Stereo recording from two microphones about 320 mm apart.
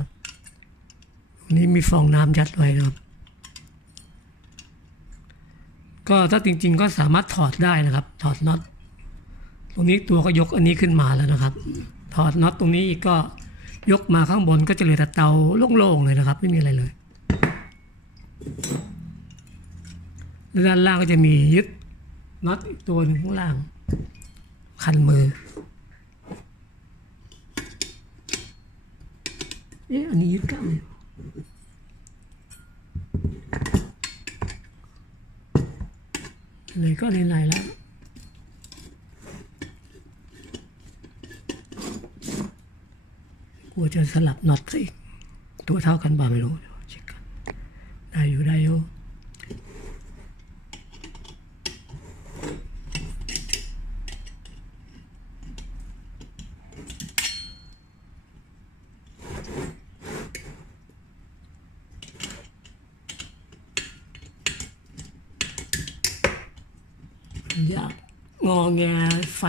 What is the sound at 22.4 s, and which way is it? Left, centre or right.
A man's voice, centre.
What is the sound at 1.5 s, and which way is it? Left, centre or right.
Speech, left.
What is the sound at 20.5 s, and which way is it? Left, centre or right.
Speech, left.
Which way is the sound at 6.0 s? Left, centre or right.
Left.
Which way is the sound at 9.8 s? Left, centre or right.
Left.